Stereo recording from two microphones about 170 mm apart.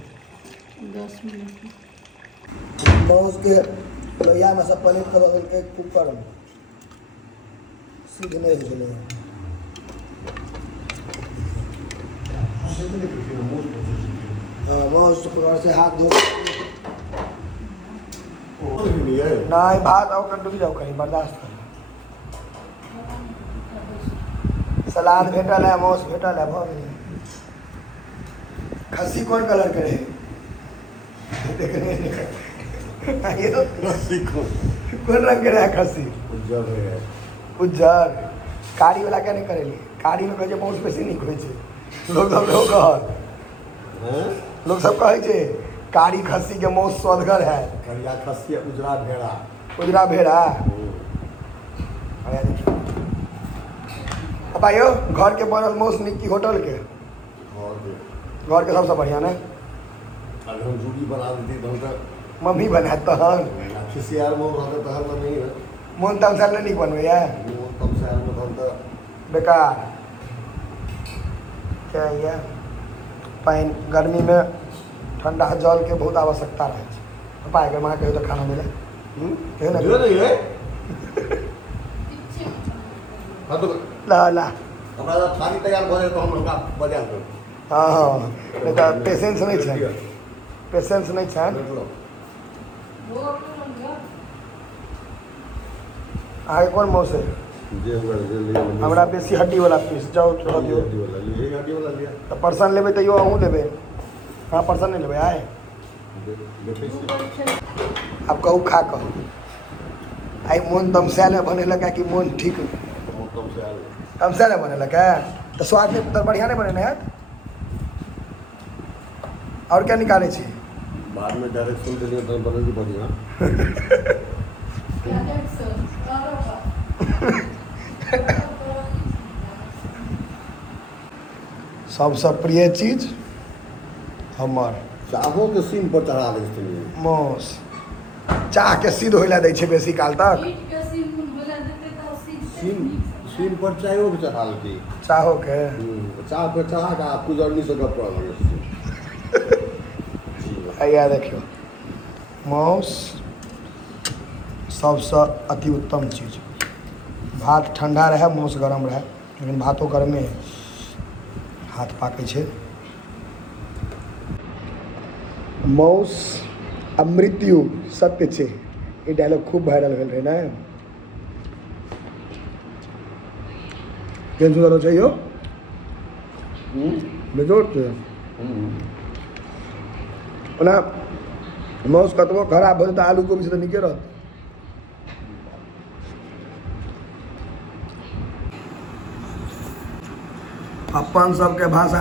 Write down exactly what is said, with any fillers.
दस minute mau que lo llamas a poner para el que ocuparon sí de eso le vamos a probar ese हाथ धो नहीं भात और कंडू जाओ कहीं बर्दाश्त कर सलाद भेटल है मौस भेटल है बहुत खस्सी कौन कलर करे देखने खस्सी कौन कौन रंग करे खस्सी उज्जर है उज्जर कारी वाला क्या नहीं करेली कारी में कहे मौस बेसी नहीं खोई छे लोग सब लोग कह लोग सब कहे छे कारी खस्सी के मौस स्वादगर है करिया खस्सी उजरा भेड़ा उजरा भेड़ा अब आइयो घर के बनल मौस निक्की होटल के घर के सबसे बढ़िया ना अगर हम जूड़ी बना देती तो मम्मी बना तहन खिसियार मौस रहता तहन तो नहीं है मोन तम साल नहीं बनवे है मोन तम साल में तो बेकार क्या है पानी गर्मी में ठंडा जल के बहुत आवश्यकता रहे पाए के माँ कहियो तो खाना मिले कहियो ना नहीं है ला ला हमारा थाली तैयार हो जाए तो हम लोग का बजा दो हाँ हाँ नहीं तो पेशेंस नहीं है पेशेंस नहीं है आगे कौन मौस है हमारा बेसी हड्डी वाला पीस जाओ हड्डी वाला लिया तो पर्सन लेबे तो यो अहूँ लेबे हाँ पर्सन नहीं लेबे आए आप कहू खा कहो आई मोन तमसाल बने लगा कि मोन ठीक तमसाल बने लगा तो स्वाद में तो बढ़िया नहीं बने है और क्या निकाले छी बाद में डायरेक्ट सुन देंगे तो बनेगी बढ़िया सबसे प्रिय चीज हमर चाहो के सीम पर चढ़ा दै छै मौस चाह के सिद्ध होइला दै छै बेसी काल तक सीम सीम पर चाहो के चढ़ा दै चाहो के चाह पे चढ़ा का कुजरनी से गप पड़ आइया देखियो मौस सबसे अति उत्तम चीज भात ठंडा रहे मौस गरम रहे लेकिन भातो गरमे हाथ पाके छे मौस आ मृत्यु सत्य छे ये डायलॉग खूब वायरल भेल रहे ना केहन सुंदर छै यो बेजोड़ छै ओना मौस कतबो खराब हो तो आलू गोभी से तो नीके रहत अपन सबके भाषा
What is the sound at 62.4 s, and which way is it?
A man's voice, 10° left (ahead or behind).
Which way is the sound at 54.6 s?
5° left (ahead or behind).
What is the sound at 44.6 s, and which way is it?
A man's voice, 5° left (ahead or behind).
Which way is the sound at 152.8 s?
Centre (ahead or behind).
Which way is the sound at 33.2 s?
20° left (ahead or behind).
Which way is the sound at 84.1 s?
15° left (ahead or behind).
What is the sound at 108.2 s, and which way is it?
Speech, 15° left (ahead or behind).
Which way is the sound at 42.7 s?
10° left (ahead or behind).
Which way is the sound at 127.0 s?
15° left (ahead or behind).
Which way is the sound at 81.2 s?
10° left (ahead or behind).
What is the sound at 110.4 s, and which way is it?
A man's voice, 20° left (ahead or behind).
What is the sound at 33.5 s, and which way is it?
A man's voice, centre (ahead or behind).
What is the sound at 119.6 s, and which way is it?
Speech, 15° left (ahead or behind).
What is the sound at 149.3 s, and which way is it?
Hiccup, 20° left (ahead or behind).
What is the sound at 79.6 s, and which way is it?
A man's voice, 15° left (ahead or behind).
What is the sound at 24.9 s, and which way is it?
A man's voice, 10° left (ahead or behind).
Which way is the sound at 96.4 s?
10° left (ahead or behind).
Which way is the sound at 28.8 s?
Centre (ahead or behind).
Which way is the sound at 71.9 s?
5° left (ahead or behind).